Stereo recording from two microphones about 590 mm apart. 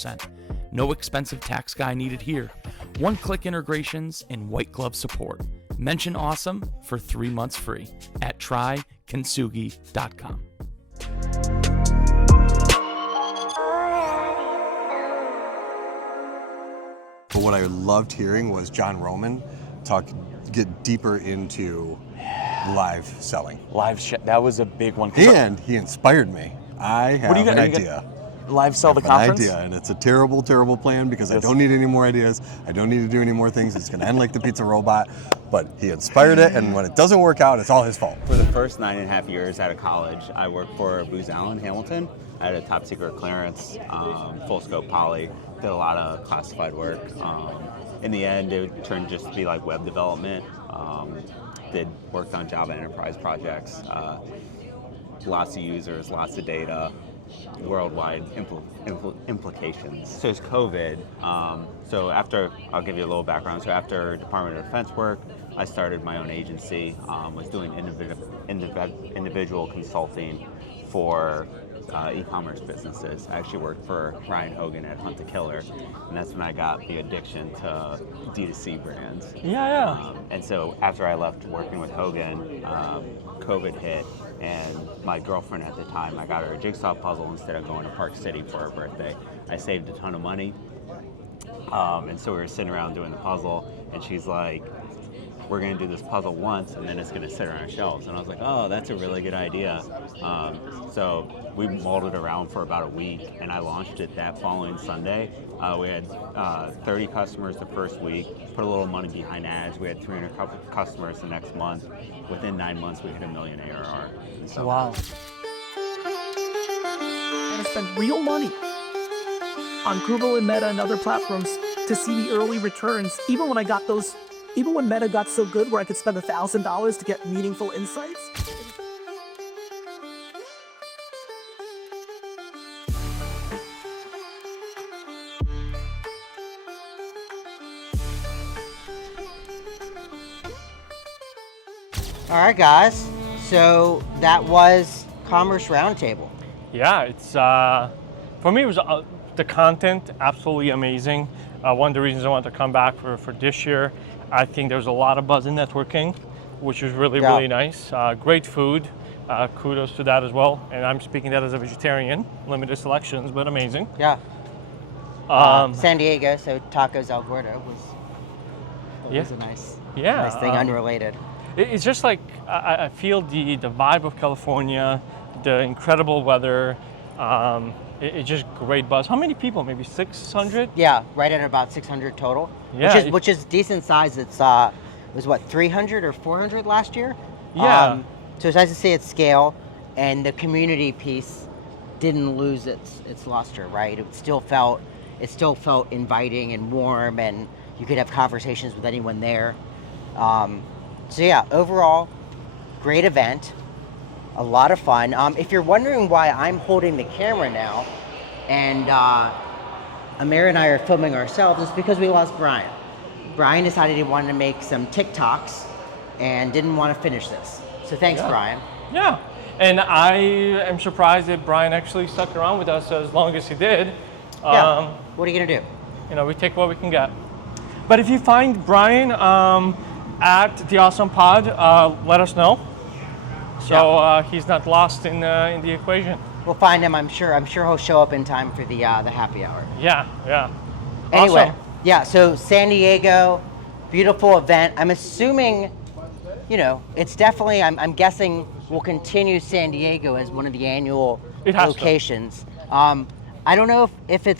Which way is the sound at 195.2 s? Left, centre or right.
Left.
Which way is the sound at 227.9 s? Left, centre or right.
Right.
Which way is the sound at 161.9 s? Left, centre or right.
Right.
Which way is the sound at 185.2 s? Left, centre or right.
Left.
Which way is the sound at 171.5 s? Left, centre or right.
Right.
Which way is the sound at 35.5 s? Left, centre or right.
Right.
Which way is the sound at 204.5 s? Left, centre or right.
Left.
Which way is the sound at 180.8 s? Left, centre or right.
Left.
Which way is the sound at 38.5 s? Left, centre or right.
Centre.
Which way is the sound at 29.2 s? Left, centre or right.
Right.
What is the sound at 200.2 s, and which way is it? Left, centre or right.
Speech, left.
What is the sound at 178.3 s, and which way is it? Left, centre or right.
Speech, right.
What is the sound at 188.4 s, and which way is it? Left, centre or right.
Speech, left.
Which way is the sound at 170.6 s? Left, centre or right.
Left.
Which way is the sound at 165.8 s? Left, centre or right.
Left.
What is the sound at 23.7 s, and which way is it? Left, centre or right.
Speech, left.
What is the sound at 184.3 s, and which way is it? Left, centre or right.
Speech, left.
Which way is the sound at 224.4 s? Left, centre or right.
Right.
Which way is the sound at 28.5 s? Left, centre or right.
Left.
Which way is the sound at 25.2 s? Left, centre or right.
Right.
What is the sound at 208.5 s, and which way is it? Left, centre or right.
A man's voice, left.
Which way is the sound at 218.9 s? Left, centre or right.
Right.